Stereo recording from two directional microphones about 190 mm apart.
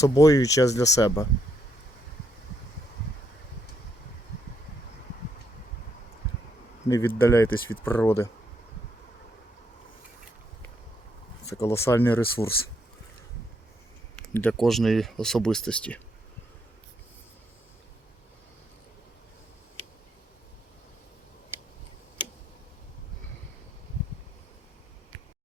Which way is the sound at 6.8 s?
15° left (ahead or behind).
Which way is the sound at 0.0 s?
20° left (ahead or behind).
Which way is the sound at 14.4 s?
5° left (ahead or behind).